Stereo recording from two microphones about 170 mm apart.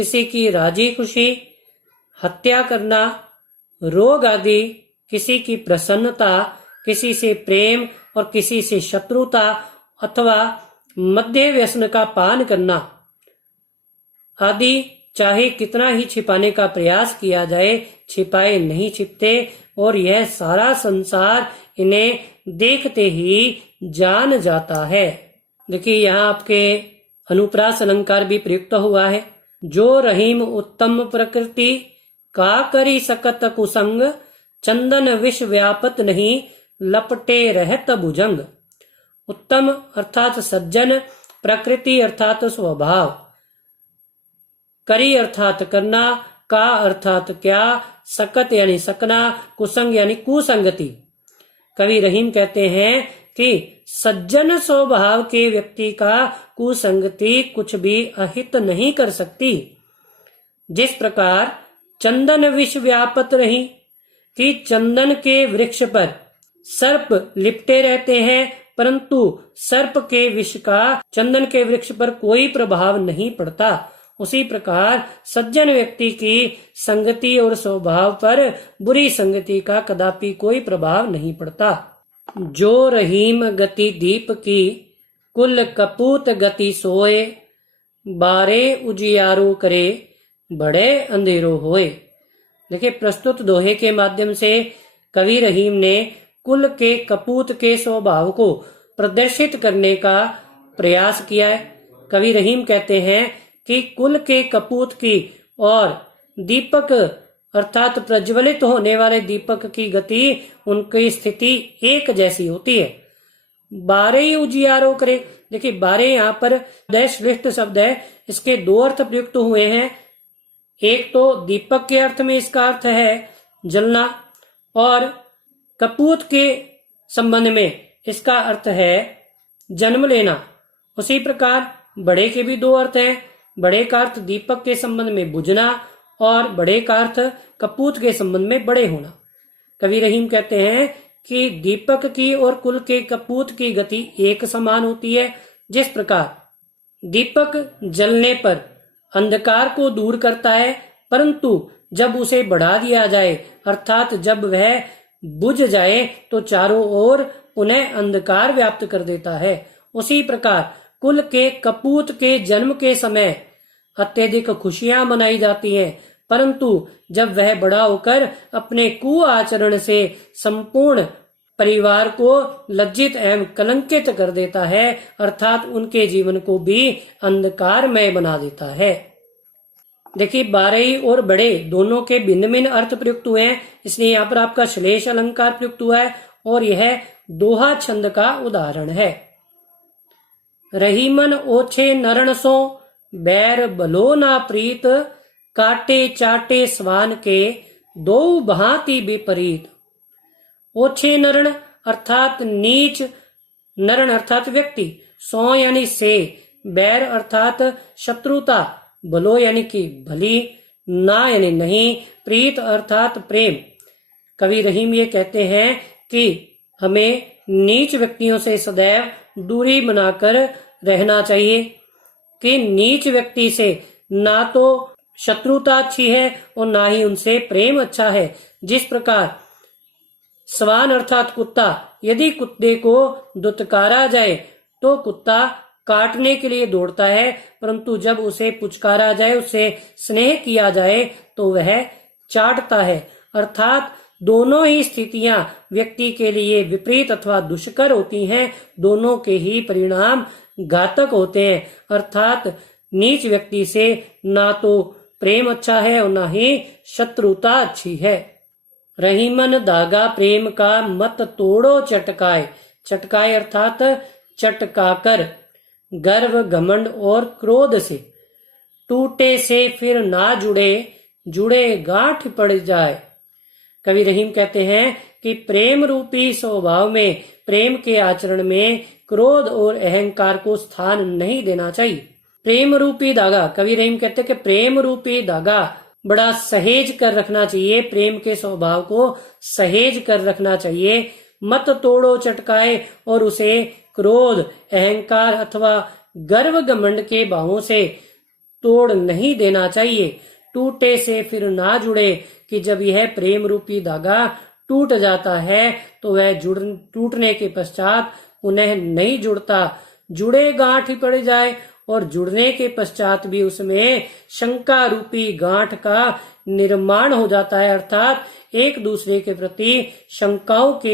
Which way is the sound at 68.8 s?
30° left (ahead or behind).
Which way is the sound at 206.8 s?
30° left (ahead or behind).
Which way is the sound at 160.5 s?
30° left (ahead or behind).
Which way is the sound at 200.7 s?
30° left (ahead or behind).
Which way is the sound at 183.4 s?
35° left (ahead or behind).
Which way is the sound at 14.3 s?
35° left (ahead or behind).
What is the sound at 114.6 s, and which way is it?
A woman's voice, 35° left (ahead or behind).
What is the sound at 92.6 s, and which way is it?
Speech, 35° left (ahead or behind).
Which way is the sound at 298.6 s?
30° left (ahead or behind).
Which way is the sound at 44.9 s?
35° left (ahead or behind).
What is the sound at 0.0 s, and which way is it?
Speech, 35° left (ahead or behind).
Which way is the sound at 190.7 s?
30° left (ahead or behind).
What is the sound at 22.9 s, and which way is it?
Speech, 35° left (ahead or behind).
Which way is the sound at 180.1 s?
35° left (ahead or behind).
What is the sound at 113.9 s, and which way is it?
Speech, 30° left (ahead or behind).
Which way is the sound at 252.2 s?
30° left (ahead or behind).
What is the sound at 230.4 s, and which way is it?
Speech, 30° left (ahead or behind).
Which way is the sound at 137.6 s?
30° left (ahead or behind).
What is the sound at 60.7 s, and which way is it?
Speech, 30° left (ahead or behind).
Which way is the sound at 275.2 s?
30° left (ahead or behind).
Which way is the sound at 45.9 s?
35° left (ahead or behind).